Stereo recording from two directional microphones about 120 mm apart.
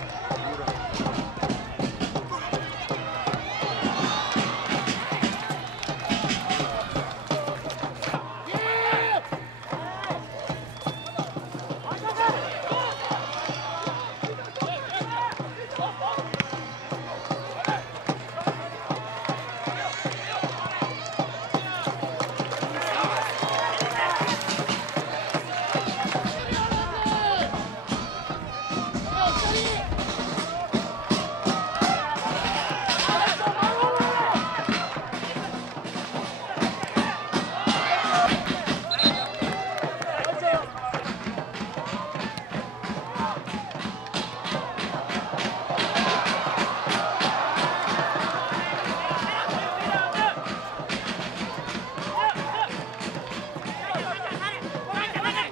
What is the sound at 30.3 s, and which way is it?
Music, 25° right (ahead or behind).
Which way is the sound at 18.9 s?
20° right (ahead or behind).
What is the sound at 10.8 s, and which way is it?
Music, 35° right (ahead or behind).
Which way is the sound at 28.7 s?
30° right (ahead or behind).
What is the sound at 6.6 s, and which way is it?
Run, 45° right (ahead or behind).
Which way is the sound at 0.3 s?
25° right (ahead or behind).